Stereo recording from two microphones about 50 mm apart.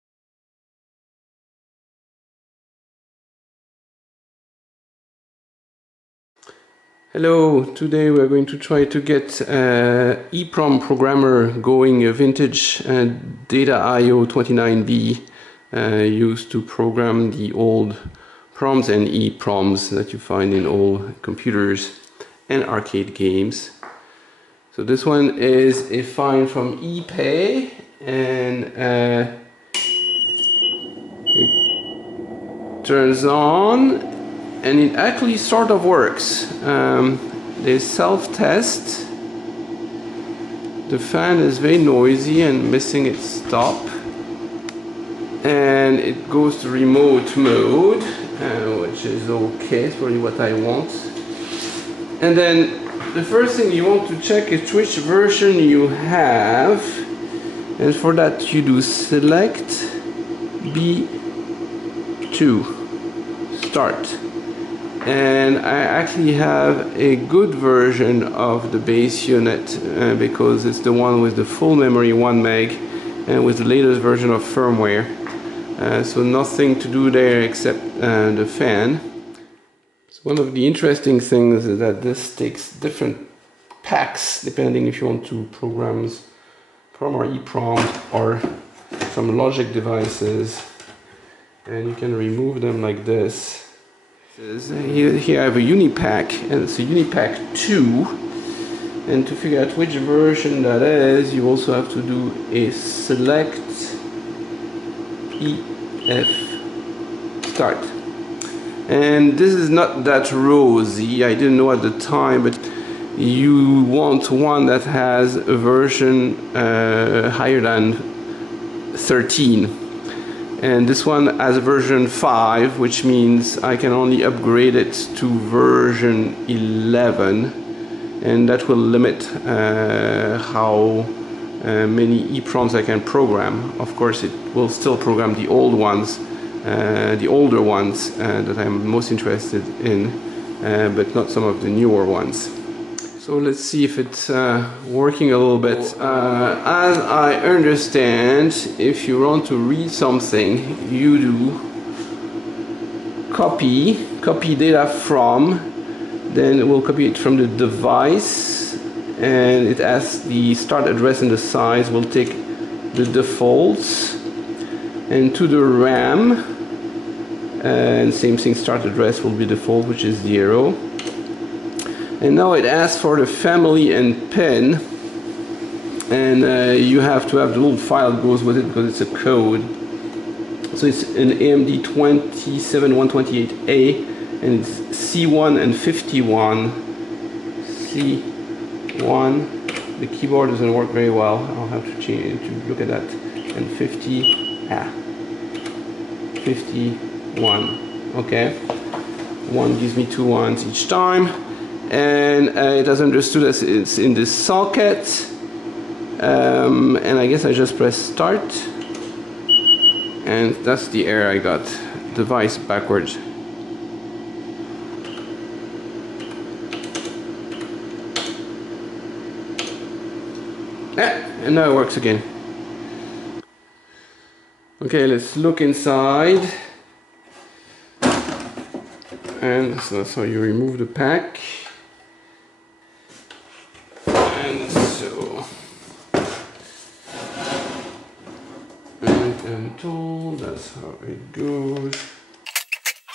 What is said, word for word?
Hello, today we're going to try to get uh, EEPROM programmer going a vintage uh, Data I O twenty-nine B uh, used to program the old PROMs and EEPROMs that you find in all computers and arcade games. So this one is a find from ePay, and uh, it turns on and it actually sort of works. Um, they self-test. The fan is very noisy and missing its stop, and it goes to remote mode, uh, which is okay, it's probably what I want. And then the first thing you want to check is which version you have, and for that you do select B two, start. And I actually have a good version of the base unit uh, because it's the one with the full memory, one meg, and with the latest version of firmware. Uh, so nothing to do there except uh, the fan. So one of the interesting things is that this takes different packs depending if you want to program PROM or EEPROM or some logic devices, and you can remove them like this. Here, here I have a Unipack, and it's a Unipack two, and to figure out which version that is, you also have to do a select P F start. And this is not that rosy, I didn't know at the time, but you want one that has a version uh, higher than thirteen. And this one has a version five, which means I can only upgrade it to version eleven, and that will limit uh, how uh, many EEPROMs I can program. Of course, it will still program the old ones, uh, the older ones uh, that I'm most interested in, uh, but not some of the newer ones. So let's see if it's uh, working a little bit. Uh, as I understand, if you want to read something, you do copy, copy data from, then it will copy it from the device, and it asks the start address and the size. Will take the defaults, and to the RAM, and same thing, start address will be default, which is zero. And now it asks for the family and pin, and uh, you have to have the little file that goes with it because it's a code. So it's an A M D twenty-seven one twenty-eight A, and it's C one and fifty-one. C one, the keyboard doesn't work very well, I'll have to change to look at that. And fifty, ah, fifty-one, okay. One gives me two ones each time. And uh, it has understood that it's in this socket, um, and I guess I just press start, and that's the error I got, device backwards. Ah, and now it works again. Okay, let's look inside. And so that's how you remove the pack. And so, and I'm told that's how it goes.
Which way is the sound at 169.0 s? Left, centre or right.
Left.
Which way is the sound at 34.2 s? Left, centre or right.
Centre.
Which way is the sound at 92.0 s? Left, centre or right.
Centre.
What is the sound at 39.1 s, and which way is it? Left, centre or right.
Vehicle, centre.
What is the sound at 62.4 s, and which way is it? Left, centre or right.
Speech, left.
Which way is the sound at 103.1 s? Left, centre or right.
Centre.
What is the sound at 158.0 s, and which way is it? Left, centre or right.
Speech, left.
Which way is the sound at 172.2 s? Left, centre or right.
Left.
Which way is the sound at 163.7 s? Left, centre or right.
Left.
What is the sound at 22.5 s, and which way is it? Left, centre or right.
Speech, centre.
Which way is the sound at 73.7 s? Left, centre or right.
Left.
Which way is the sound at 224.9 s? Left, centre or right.
Left.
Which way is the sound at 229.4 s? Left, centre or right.
Centre.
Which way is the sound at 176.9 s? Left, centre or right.
Left.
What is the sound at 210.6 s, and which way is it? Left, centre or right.
Speech, left.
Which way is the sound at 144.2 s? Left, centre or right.
Left.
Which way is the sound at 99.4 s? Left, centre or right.
Left.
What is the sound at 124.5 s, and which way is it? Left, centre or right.
Speech, centre.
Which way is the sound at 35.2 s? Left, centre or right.
Left.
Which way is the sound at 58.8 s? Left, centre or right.
Left.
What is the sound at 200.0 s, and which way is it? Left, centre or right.
Speech, left.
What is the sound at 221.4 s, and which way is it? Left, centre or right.
Speech, left.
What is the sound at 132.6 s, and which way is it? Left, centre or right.
Speech, centre.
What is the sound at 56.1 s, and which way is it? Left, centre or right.
Speech, left.